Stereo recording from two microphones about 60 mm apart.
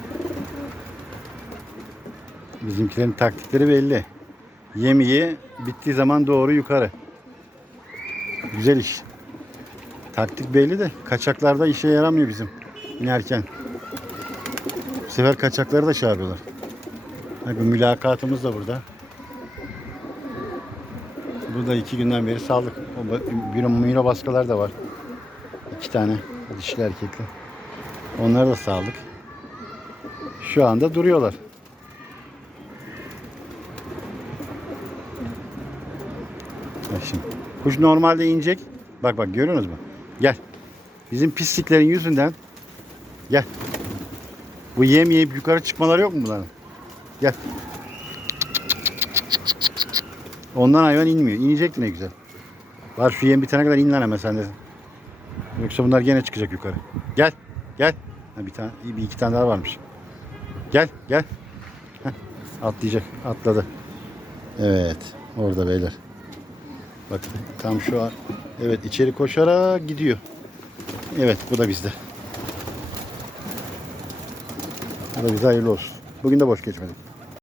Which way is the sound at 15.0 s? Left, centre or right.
Right.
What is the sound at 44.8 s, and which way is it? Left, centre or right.
Speech, right.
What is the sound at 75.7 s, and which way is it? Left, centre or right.
Pigeon, right.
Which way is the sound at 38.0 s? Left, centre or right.
Right.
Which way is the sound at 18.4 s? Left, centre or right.
Centre.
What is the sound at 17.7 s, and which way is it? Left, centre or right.
Speech, right.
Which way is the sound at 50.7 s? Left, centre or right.
Right.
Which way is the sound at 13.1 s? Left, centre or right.
Right.